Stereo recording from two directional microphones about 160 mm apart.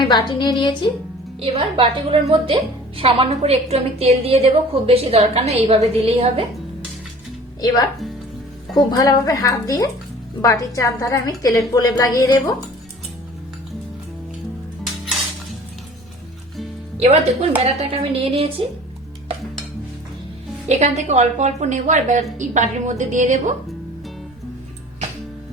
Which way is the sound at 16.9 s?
40° right (ahead or behind).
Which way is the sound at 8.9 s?
20° left (ahead or behind).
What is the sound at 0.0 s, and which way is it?
A woman's voice, 25° left (ahead or behind).